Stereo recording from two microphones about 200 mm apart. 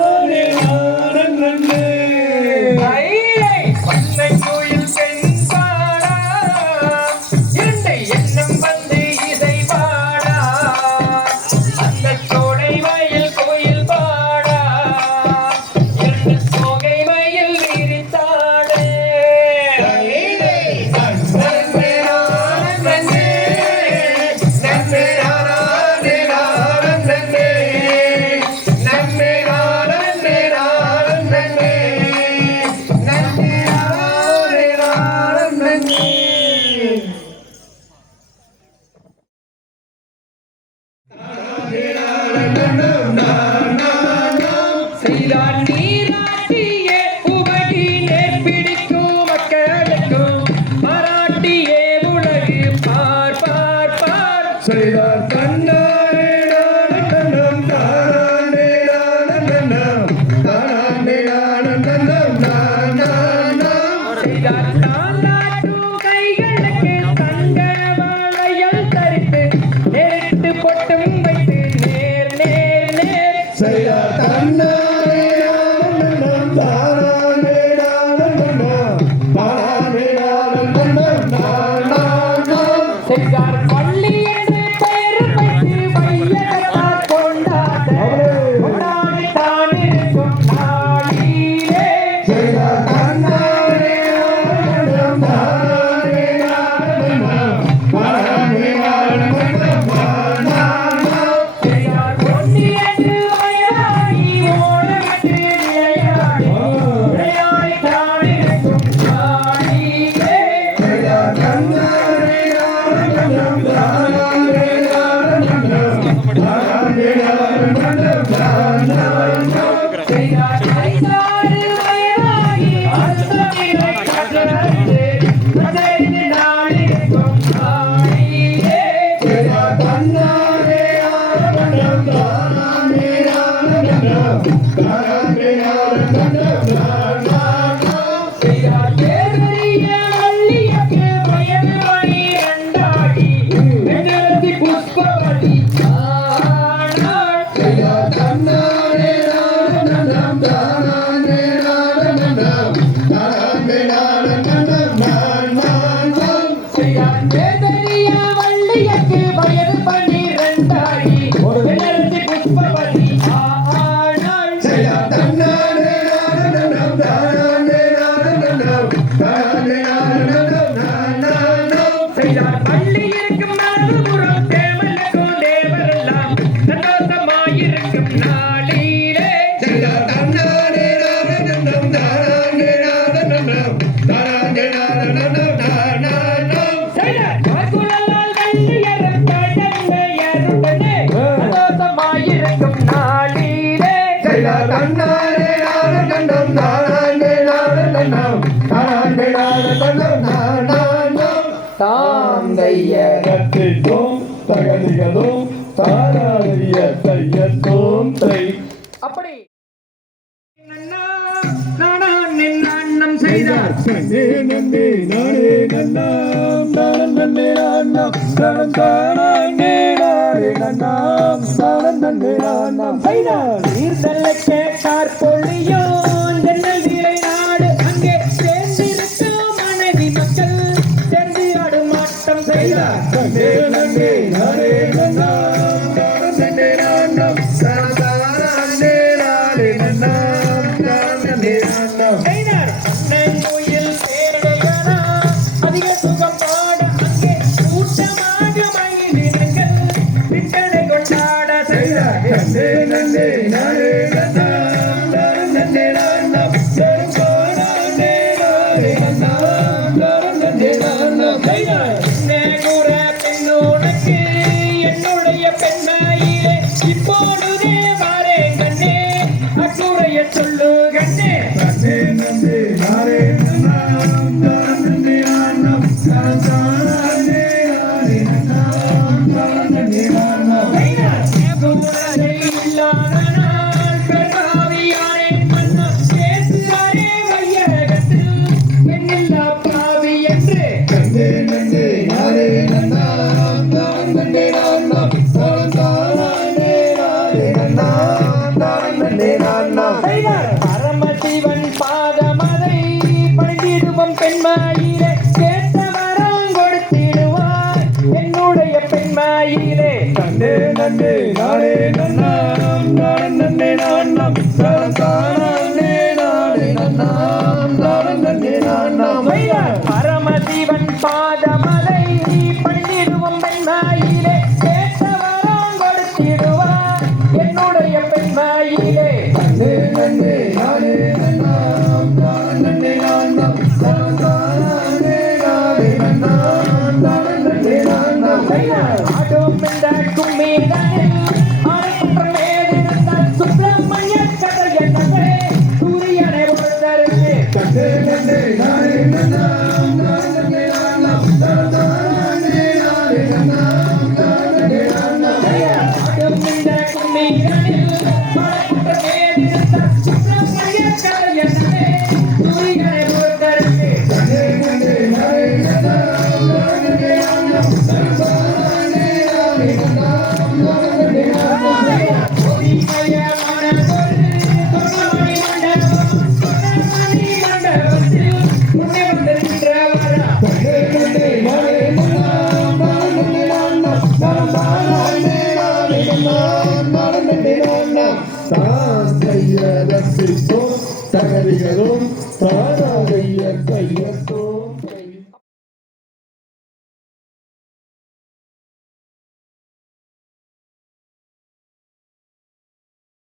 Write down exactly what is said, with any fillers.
அப்படி அண்ணம் செய்தார் கண்ணே நன்னே நானே நன்னாம் நானன் நன்னே நானாம் நானன் தானே நானே நன்னாம் நானன் நன்னே நானாம் செய்தார் நீர்தல்ல கேட்டார் பொழியோ ஜன்னல் நீரை நாடு அங்கே சேர்ந்திருக்கும் மனைவி மக்கள் சேர்ந்து ஆடும் ஆட்டம் செய்தார் கண்ணே நன்னே நானே நன்னாம் நானன் நன்னே நானாம் நானன் தானே நானே நன்னாம் நானன் நன்னே நானாம் செய்தார் கோயில் பேரடையானா அதிக சுகம் பாட அங்கே கூட்டமாக மயிலினங்கள் பித்தனை கொண்டாட செய்தார் கண்ணே நன்னே நானே நன்னாம் நானன் நன்னே நானாம் நானன் தானே நானே நன்னாம் நானன் நன்னே நானாம் செய்தார் என்ன கூற பெண்ணோனுக்கு என்னுடைய பெண்மையிலே இப்போதுதே வாரே கண்ணே அக்குறைய சொல்லு கண்ணே கண்ணே நன்னே நானே நன்னாம் நானன் நன்னே நானாம் நானன் தானே நானே நன்னாம் நானன் நன்னே நானாம் கூறதை இல்லாதனால் பெருமாவியாரே மன்னா பேசுவாரே வையகத்தில் பெண்ணில்லா பாவி என்று கண்ணே நன்னே நானே நன்னாம் நானன் நன்னே நானாம் நானன் தானே நானே நன்னாம் நானன் நன்னே நானாம் பரமசிவன் பாதமதை பணிந்திடுவோம் பெண்மாயிலே கேட்ட வரம் கொடுத்திடுவார் என்னுடைய பெண்மாயிலே கண்ணே நன்னே நானே நன்னாம் நானன் நன்னே நானாம் நானன் தானே நானே நன்னாம் நானன் நன்னே நானாம் பரமசிவன் பாதமதை பணிந்திடுவோம் பெண்மாயிலே கேட்ட வரம் கொடுத்திடுவார் என்னுடைய பெண்மாயிலே கண்ணே நன்னே நானே நன்னாம் நானன் நன்னே நானாம் நானன் தானே நானே நன்னாம் நானன் நன்னே நானாம் ஆடும் இந்த கும்மிதனில் ஆனந்தம் ஏதிருந்தால் சுப்பிரமணிய கதை என்பதே சூரியனை ஒருத்தருமே கண்ணே நன்னே நானே நன்னாம் நானன் நன்னே நானாம் நானன் தானே நானே நன்னாம் நானன் நன்னே நானாம் ஆடும் இந்த கும்மிதனில் ஆனந்தம் ஏதிருந்தால் சுப்பிரமணிய கதை என்பதே சூரியனை ஒருத்தருமே கண்ணே நன்னே நானே நன்னாம் நானன் நன்னே நானாம் நானன் தானே நானே நன்னாம் நானன் நன்னே நானாம் கோதிமய மனதொரு சொர்ணமணி மண்டபம் சொர்ணமணி மண்டபத்தில் முன்னே வந்து நின்றவரா கண்ணே நன்னே நானே நன்னாம் நானன் நன்னே நானாம் நானன் தானே நானே நன்னாம் நானன் நன்னே நானாம் தான் கைய ரசித்தோம் சகதிகளும் தானாகைய கையத்தோம்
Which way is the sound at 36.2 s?
55° left (ahead or behind).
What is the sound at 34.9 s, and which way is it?
Music, 10° left (ahead or behind).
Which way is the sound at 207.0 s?
25° left (ahead or behind).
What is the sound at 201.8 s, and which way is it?
Music, 25° left (ahead or behind).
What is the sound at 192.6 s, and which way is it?
Singing, 10° left (ahead or behind).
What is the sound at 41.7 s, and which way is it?
Music, 55° left (ahead or behind).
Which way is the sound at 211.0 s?
50° left (ahead or behind).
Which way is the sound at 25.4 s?
Centre (ahead or behind).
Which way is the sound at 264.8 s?
35° right (ahead or behind).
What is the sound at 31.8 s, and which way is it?
Music, 10° left (ahead or behind).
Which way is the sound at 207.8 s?
25° left (ahead or behind).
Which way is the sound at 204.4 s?
30° left (ahead or behind).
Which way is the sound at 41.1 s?
55° left (ahead or behind).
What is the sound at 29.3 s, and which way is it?
Music, 10° left (ahead or behind).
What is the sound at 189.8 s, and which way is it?
Music, 35° left (ahead or behind).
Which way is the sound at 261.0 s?
30° right (ahead or behind).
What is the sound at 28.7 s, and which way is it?
Music, 55° left (ahead or behind).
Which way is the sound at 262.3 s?
30° right (ahead or behind).